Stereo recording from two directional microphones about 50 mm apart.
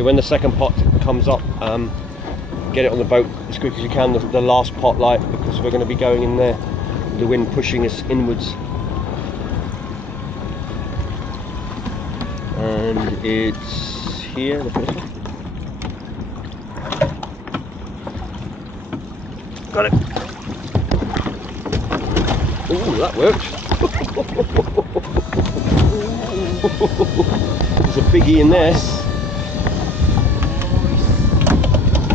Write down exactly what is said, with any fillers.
When the second pot comes up, um, get it on the boat as quick as you can, the, the last pot light, because we're going to be going in there, the wind pushing us inwards. And it's here, the first one. Got it. Ooh, that worked. There's a biggie in there.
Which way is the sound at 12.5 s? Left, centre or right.
Centre.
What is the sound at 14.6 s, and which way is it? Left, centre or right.
Speech, left.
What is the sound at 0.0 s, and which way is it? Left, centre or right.
Speech, centre.